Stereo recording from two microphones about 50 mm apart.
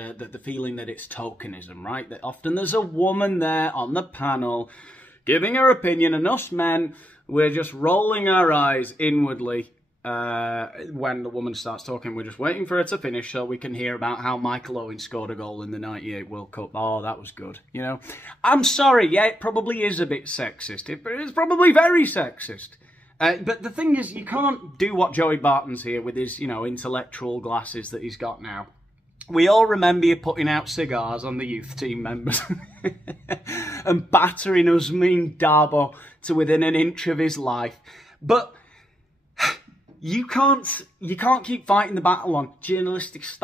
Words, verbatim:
uh, the, the feeling that it's tokenism, right? That often there's a woman there on the panel giving her opinion, and us men, we're just rolling our eyes inwardly uh, when the woman starts talking. We're just waiting for her to finish so we can hear about how Michael Owen scored a goal in the ninety-eight World Cup. Oh, that was good, you know? I'm sorry, yeah, it probably is a bit sexist. It, it's probably very sexist. Uh, but the thing is, you can't do what Joey Barton's here with his, you know, intellectual glasses that he's got now. We all remember you putting out cigars on the youth team members and battering Usman Dabo to within an inch of his life. But you can't, you can't keep fighting the battle on journalistic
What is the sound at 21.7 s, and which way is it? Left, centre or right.
Speech, left.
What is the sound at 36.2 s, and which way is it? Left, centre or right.
Speech, left.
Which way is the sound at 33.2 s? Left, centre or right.
Left.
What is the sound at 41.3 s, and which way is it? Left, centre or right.
Speech, centre.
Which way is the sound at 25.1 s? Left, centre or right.
Left.